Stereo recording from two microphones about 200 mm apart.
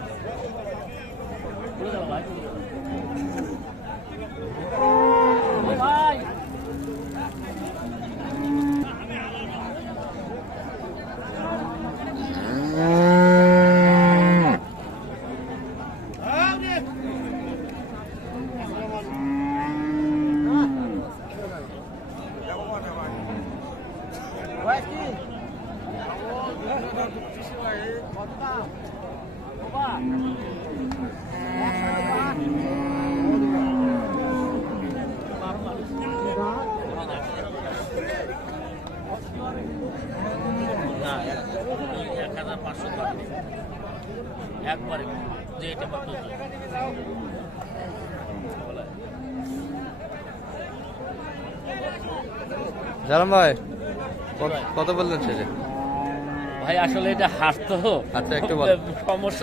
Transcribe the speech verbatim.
একবারে যে এটা কত জালাম ভাই কত বললেন শেষে ভাই আসলে এটা হাট তো আচ্ছা একটু সমস্যা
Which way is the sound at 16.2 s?
40° left (ahead or behind).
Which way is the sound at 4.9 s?
35° left (ahead or behind).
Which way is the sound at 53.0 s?
10° left (ahead or behind).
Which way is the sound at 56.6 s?
5° right (ahead or behind).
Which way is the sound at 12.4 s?
45° right (ahead or behind).